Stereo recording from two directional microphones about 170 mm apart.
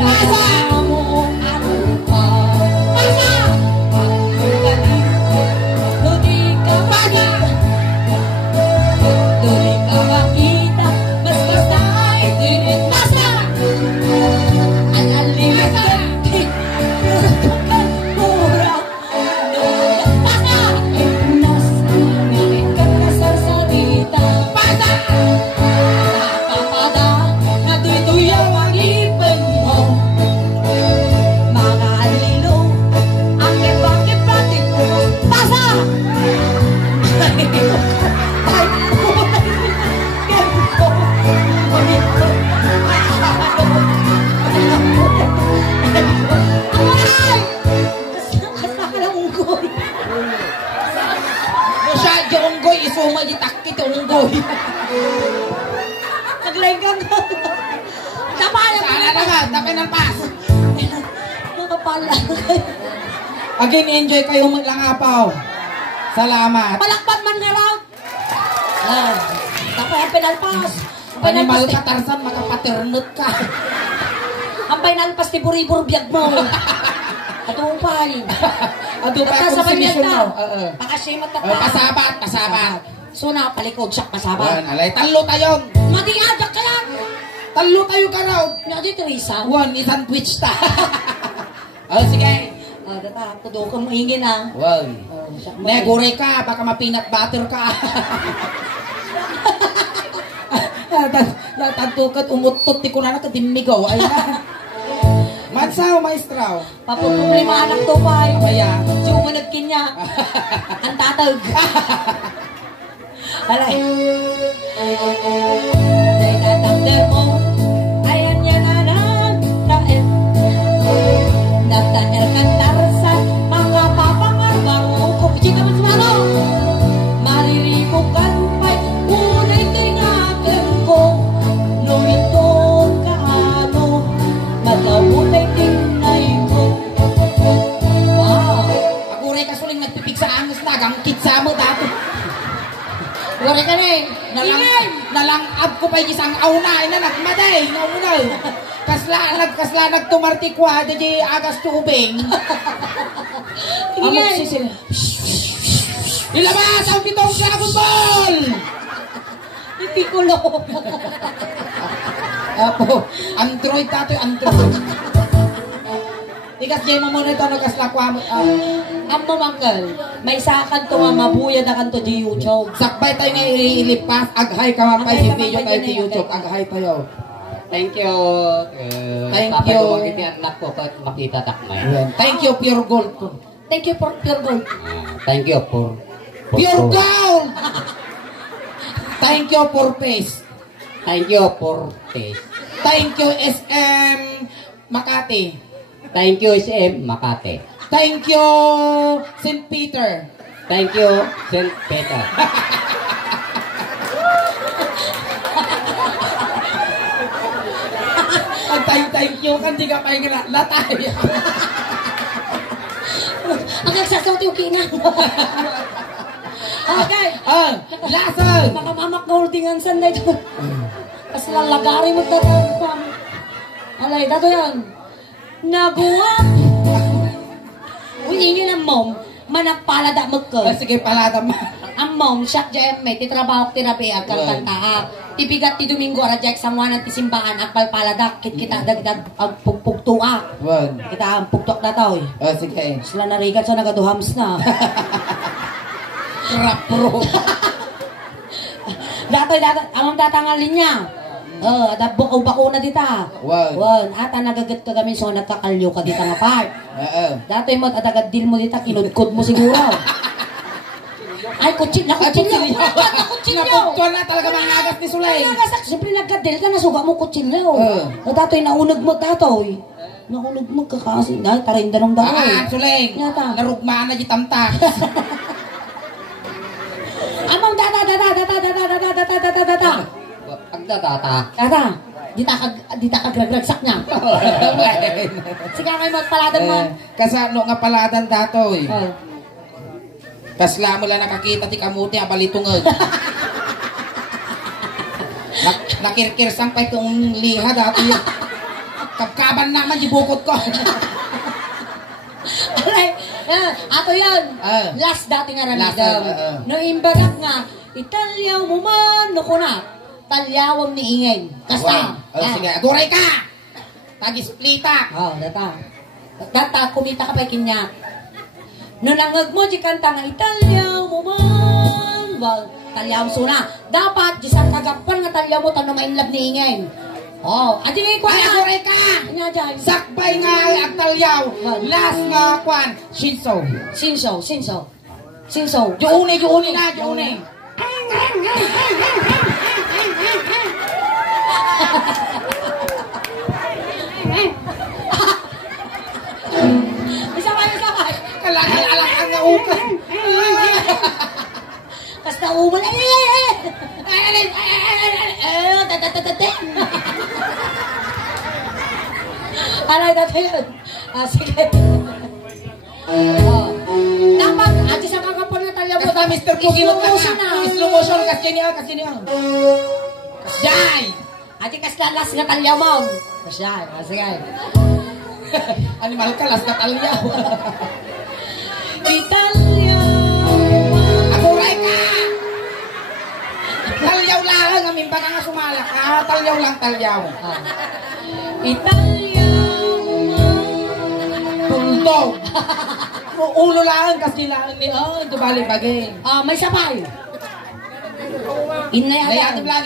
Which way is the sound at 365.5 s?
25° left (ahead or behind).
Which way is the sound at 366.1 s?
30° left (ahead or behind).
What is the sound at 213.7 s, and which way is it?
Speech, 25° left (ahead or behind).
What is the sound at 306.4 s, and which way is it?
A woman's voice, 25° left (ahead or behind).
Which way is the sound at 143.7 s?
25° left (ahead or behind).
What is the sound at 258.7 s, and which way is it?
Speech, 25° left (ahead or behind).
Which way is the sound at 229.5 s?
25° left (ahead or behind).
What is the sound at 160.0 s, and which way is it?
Speech, 25° left (ahead or behind).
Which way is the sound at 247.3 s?
30° left (ahead or behind).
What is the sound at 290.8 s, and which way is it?
A woman's voice, 25° left (ahead or behind).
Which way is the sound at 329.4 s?
25° left (ahead or behind).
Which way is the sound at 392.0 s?
30° left (ahead or behind).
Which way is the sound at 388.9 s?
30° left (ahead or behind).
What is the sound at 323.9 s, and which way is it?
A woman's voice, 30° left (ahead or behind).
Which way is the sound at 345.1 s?
30° left (ahead or behind).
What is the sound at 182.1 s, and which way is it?
A woman's voice, 30° left (ahead or behind).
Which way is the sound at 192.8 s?
30° left (ahead or behind).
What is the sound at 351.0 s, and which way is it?
Laughter, 25° left (ahead or behind).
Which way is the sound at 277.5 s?
30° left (ahead or behind).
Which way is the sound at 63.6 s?
25° left (ahead or behind).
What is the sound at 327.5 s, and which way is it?
A woman's voice, 25° left (ahead or behind).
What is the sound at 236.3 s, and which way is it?
A man's voice, 30° left (ahead or behind).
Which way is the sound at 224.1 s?
25° left (ahead or behind).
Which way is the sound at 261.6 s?
30° left (ahead or behind).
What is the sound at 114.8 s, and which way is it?
Music, 30° left (ahead or behind).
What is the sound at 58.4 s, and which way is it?
Music, 20° left (ahead or behind).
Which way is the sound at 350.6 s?
25° left (ahead or behind).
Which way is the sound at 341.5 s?
25° right (ahead or behind).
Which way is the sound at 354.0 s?
30° left (ahead or behind).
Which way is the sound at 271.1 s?
30° left (ahead or behind).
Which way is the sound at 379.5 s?
30° left (ahead or behind).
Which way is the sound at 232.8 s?
25° left (ahead or behind).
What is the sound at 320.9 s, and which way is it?
Music, 30° left (ahead or behind).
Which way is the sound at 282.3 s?
30° left (ahead or behind).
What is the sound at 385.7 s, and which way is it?
A woman's voice, 25° right (ahead or behind).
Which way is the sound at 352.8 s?
30° left (ahead or behind).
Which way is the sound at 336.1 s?
30° left (ahead or behind).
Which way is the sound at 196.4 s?
25° left (ahead or behind).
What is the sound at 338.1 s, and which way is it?
Music, 25° left (ahead or behind).